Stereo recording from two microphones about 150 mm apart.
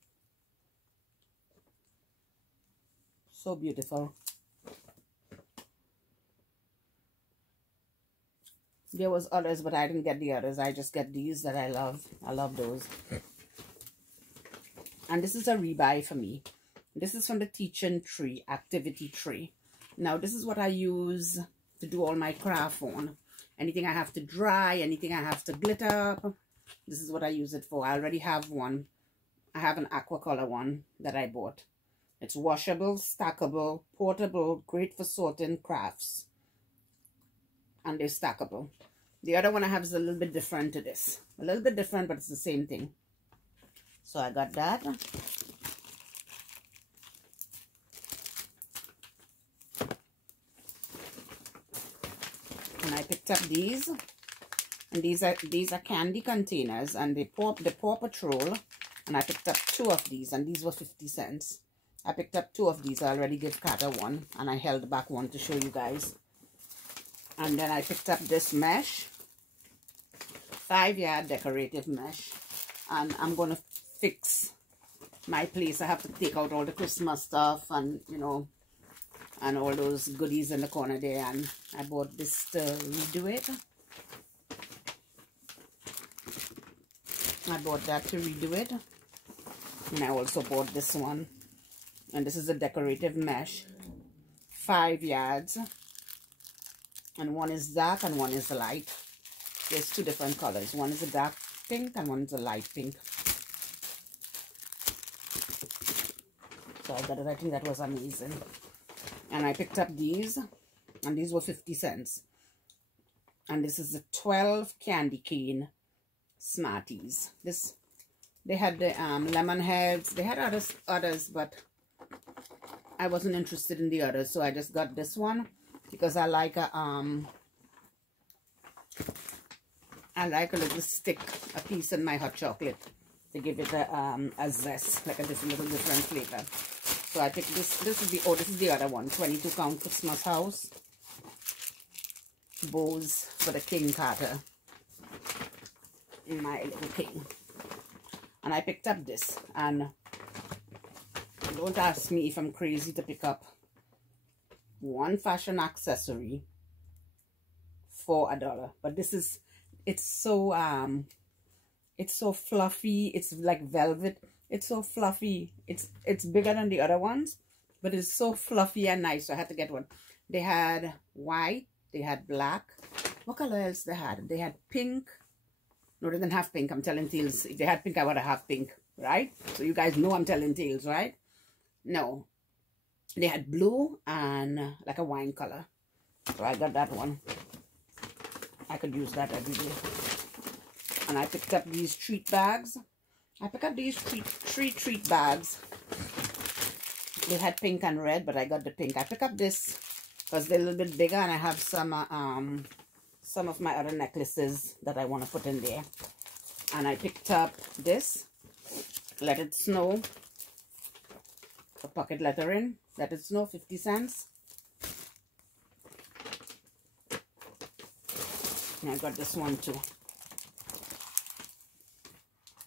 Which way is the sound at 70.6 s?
15° left (ahead or behind).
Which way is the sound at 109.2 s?
15° left (ahead or behind).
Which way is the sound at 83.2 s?
15° left (ahead or behind).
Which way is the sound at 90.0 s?
15° left (ahead or behind).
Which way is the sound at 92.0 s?
20° left (ahead or behind).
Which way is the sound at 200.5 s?
15° left (ahead or behind).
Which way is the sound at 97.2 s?
20° left (ahead or behind).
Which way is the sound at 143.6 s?
25° left (ahead or behind).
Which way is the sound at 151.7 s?
10° left (ahead or behind).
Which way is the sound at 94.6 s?
15° left (ahead or behind).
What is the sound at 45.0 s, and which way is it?
Crumpling, 50° left (ahead or behind).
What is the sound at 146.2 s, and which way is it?
Speech, 10° left (ahead or behind).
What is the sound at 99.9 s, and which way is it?
Speech, 30° left (ahead or behind).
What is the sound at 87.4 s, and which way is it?
Speech, 30° left (ahead or behind).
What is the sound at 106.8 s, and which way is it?
Speech, 20° left (ahead or behind).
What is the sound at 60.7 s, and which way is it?
Speech, 25° left (ahead or behind).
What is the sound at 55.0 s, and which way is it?
Speech, 15° left (ahead or behind).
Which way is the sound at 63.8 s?
45° left (ahead or behind).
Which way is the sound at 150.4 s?
20° left (ahead or behind).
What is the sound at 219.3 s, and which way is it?
Crumpling, 10° left (ahead or behind).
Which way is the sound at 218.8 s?
15° left (ahead or behind).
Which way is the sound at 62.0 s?
20° left (ahead or behind).